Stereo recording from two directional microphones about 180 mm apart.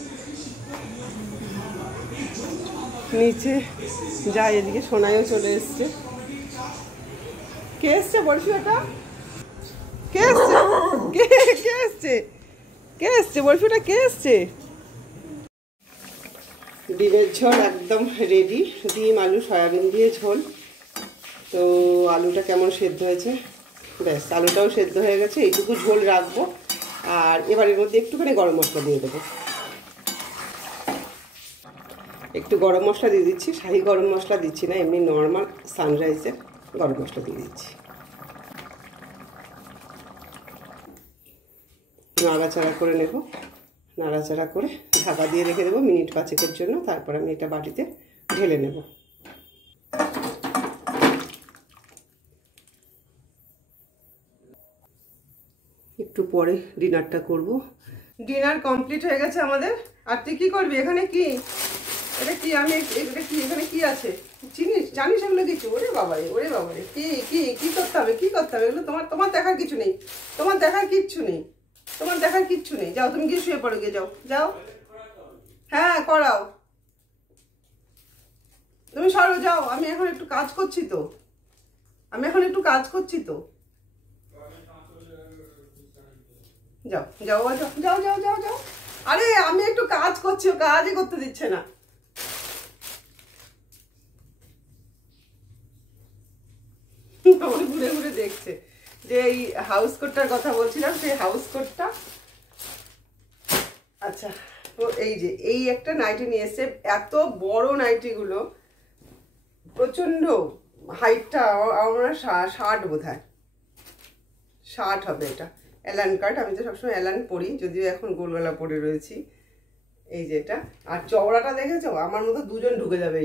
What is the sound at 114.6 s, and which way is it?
A woman's voice, centre (ahead or behind).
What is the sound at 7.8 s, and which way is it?
Speech, 35° right (ahead or behind).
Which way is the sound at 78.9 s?
5° left (ahead or behind).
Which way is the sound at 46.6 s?
45° right (ahead or behind).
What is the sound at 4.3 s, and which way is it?
Speech, centre (ahead or behind).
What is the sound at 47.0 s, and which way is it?
Cutlery, 40° right (ahead or behind).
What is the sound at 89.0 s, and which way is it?
Speech, centre (ahead or behind).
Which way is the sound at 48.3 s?
40° right (ahead or behind).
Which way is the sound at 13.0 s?
5° left (ahead or behind).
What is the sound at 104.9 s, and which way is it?
A woman's voice, centre (ahead or behind).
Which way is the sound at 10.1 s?
Centre (ahead or behind).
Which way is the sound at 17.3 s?
45° right (ahead or behind).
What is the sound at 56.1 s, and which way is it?
Speech, 50° right (ahead or behind).